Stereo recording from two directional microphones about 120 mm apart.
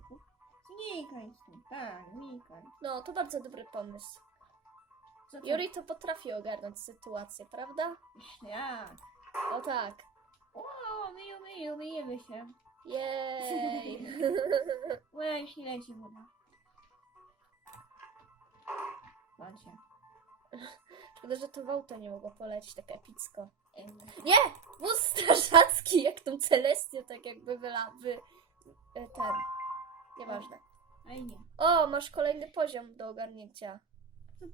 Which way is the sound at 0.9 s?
45° left (ahead or behind).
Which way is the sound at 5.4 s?
40° right (ahead or behind).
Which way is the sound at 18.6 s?
20° right (ahead or behind).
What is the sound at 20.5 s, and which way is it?
A child's voice, 40° right (ahead or behind).